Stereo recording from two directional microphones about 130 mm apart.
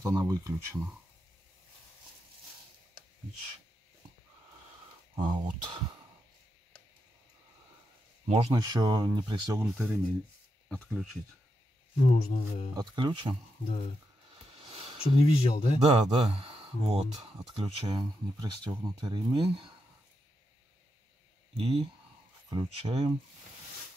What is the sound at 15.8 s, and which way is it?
Speech, 45° right (ahead or behind).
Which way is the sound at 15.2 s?
50° left (ahead or behind).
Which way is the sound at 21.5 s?
50° right (ahead or behind).